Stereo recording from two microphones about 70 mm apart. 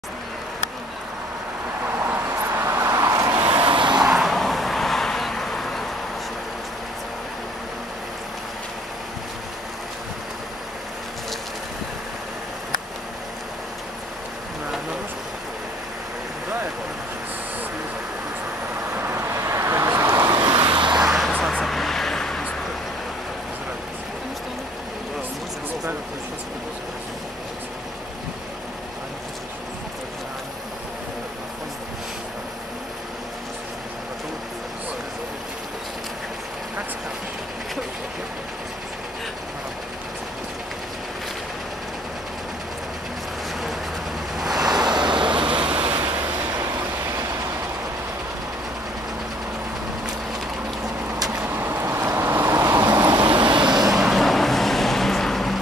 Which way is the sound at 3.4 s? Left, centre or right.
Right.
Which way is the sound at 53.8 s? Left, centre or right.
Centre.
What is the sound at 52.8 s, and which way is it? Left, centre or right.
Waves, right.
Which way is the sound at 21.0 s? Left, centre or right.
Centre.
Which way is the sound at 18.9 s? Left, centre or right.
Right.